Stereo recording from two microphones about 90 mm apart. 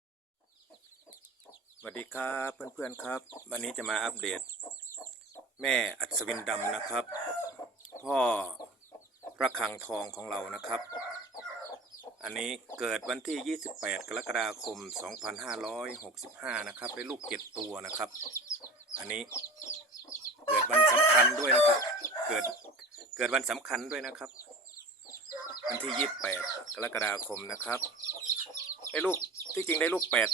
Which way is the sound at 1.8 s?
20° left (ahead or behind).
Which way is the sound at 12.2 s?
5° right (ahead or behind).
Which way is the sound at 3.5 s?
10° left (ahead or behind).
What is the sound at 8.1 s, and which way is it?
Speech, 10° left (ahead or behind).